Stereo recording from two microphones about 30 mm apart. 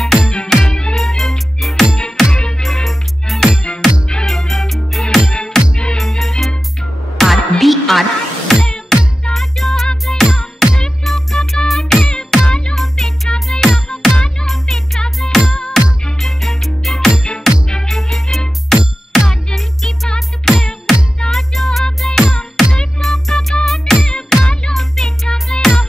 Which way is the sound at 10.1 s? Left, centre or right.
Left.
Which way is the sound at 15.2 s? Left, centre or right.
Left.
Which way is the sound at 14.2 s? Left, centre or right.
Left.